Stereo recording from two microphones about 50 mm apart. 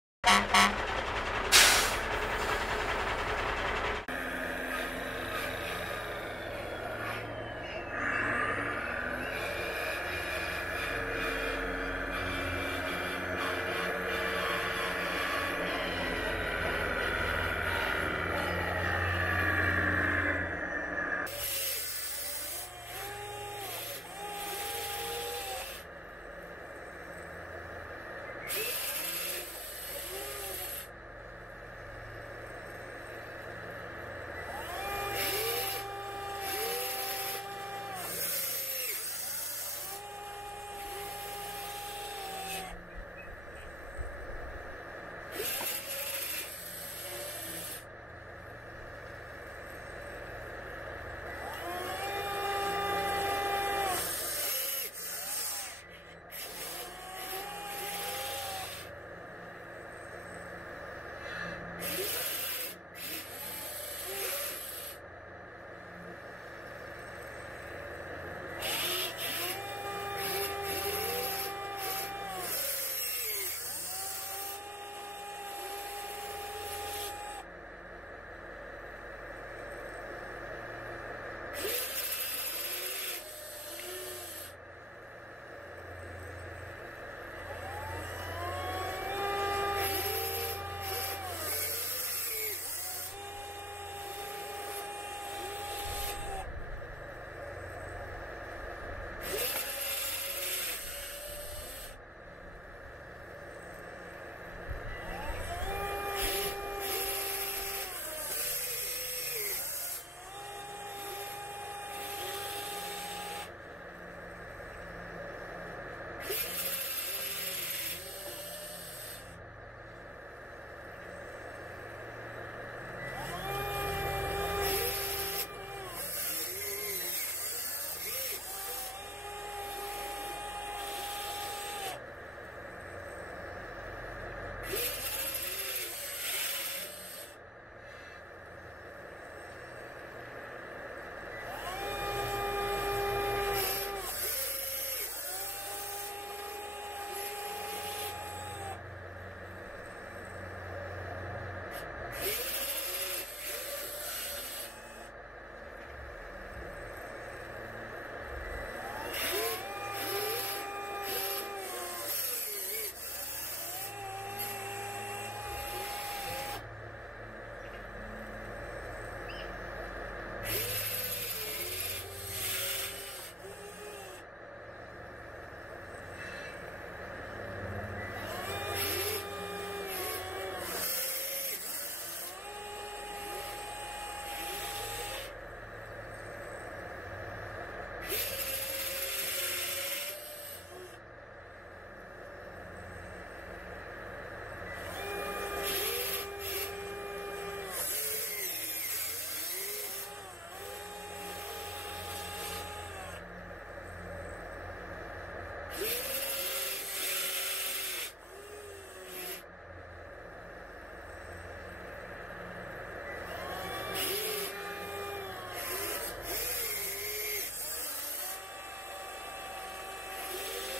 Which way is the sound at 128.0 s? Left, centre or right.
Right.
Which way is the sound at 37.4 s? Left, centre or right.
Right.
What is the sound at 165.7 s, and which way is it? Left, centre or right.
Vacuum cleaner, centre.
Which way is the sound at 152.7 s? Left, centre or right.
Right.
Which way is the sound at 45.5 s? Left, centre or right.
Right.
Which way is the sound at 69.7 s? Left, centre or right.
Right.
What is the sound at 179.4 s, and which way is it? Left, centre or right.
Printer, right.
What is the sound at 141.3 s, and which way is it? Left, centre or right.
Vacuum cleaner, right.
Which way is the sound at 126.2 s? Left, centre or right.
Right.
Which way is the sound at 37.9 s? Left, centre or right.
Right.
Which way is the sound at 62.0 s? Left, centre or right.
Right.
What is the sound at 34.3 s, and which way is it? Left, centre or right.
Vehicle, right.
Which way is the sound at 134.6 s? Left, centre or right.
Right.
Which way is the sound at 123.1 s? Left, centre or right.
Right.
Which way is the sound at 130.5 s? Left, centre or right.
Right.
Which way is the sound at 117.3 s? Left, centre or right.
Right.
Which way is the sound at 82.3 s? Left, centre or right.
Right.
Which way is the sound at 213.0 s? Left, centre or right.
Right.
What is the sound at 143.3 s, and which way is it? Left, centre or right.
Printer, right.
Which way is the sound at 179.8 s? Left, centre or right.
Right.